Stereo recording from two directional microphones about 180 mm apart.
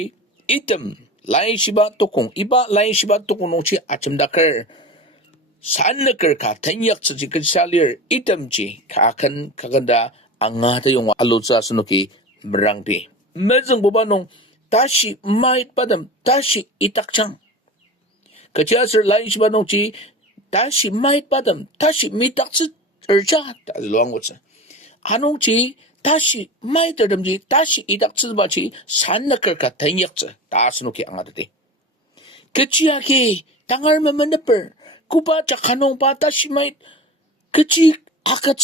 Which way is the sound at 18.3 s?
35° left (ahead or behind).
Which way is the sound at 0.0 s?
30° left (ahead or behind).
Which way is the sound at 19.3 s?
30° left (ahead or behind).